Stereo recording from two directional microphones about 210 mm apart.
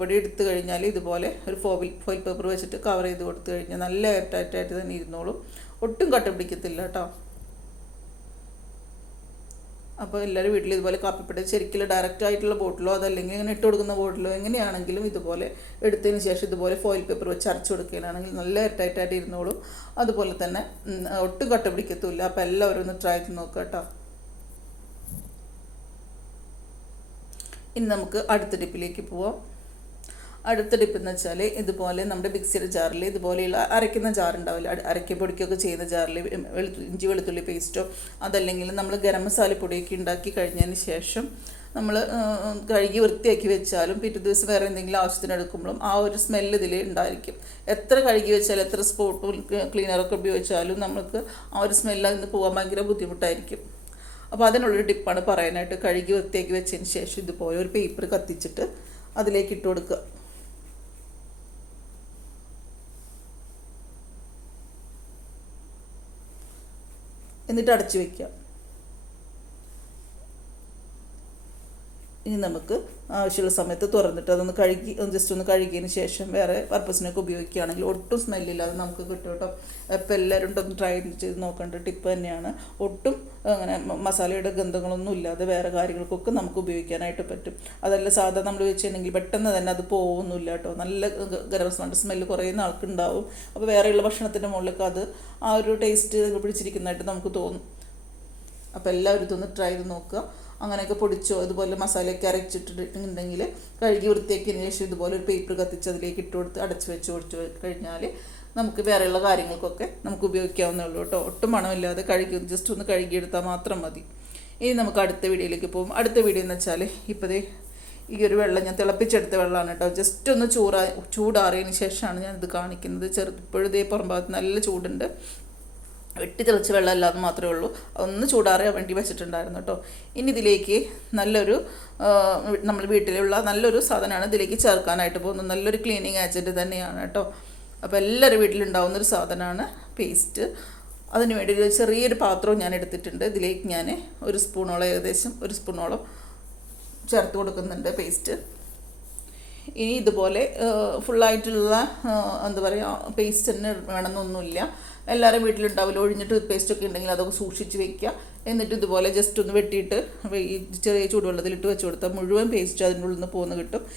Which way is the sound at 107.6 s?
5° left (ahead or behind).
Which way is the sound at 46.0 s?
10° right (ahead or behind).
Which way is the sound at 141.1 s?
5° left (ahead or behind).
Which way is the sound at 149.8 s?
5° left (ahead or behind).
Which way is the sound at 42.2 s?
10° right (ahead or behind).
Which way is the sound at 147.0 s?
15° left (ahead or behind).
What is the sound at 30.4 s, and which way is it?
A woman's voice, 10° left (ahead or behind).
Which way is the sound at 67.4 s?
15° left (ahead or behind).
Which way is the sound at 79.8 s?
20° left (ahead or behind).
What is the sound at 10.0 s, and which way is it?
Speech, 10° left (ahead or behind).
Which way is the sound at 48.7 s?
Centre (ahead or behind).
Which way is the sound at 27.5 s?
10° left (ahead or behind).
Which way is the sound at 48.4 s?
10° right (ahead or behind).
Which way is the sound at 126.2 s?
Centre (ahead or behind).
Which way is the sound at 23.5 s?
15° left (ahead or behind).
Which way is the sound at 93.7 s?
5° left (ahead or behind).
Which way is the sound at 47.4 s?
5° left (ahead or behind).